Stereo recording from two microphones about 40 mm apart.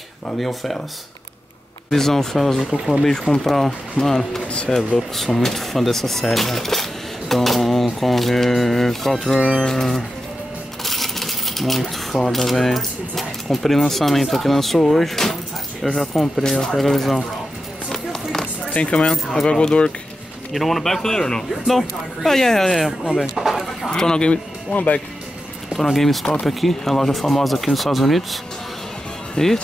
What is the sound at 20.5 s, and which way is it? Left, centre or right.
Speech, centre.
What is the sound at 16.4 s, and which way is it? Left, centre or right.
Speech, centre.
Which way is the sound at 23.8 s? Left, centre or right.
Centre.